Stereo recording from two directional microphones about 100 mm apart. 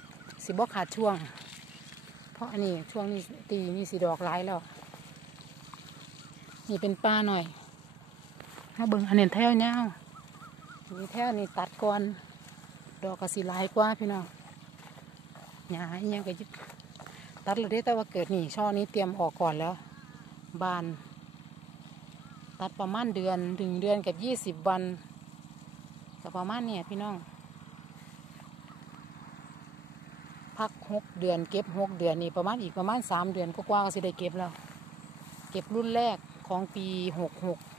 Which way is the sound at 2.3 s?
30° left (ahead or behind).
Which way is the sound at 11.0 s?
30° left (ahead or behind).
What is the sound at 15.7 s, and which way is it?
Speech, 25° left (ahead or behind).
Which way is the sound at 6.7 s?
90° left.